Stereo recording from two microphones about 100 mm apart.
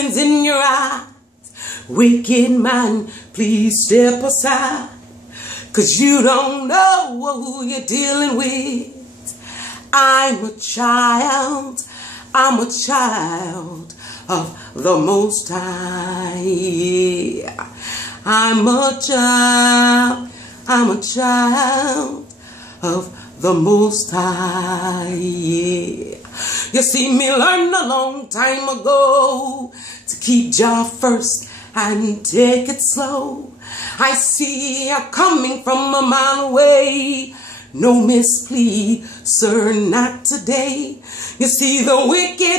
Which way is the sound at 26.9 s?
35° left (ahead or behind).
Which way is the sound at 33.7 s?
25° left (ahead or behind).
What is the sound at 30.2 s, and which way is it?
Female singing, 35° left (ahead or behind).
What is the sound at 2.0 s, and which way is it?
Music, 15° left (ahead or behind).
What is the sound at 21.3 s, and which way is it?
Humming, 35° left (ahead or behind).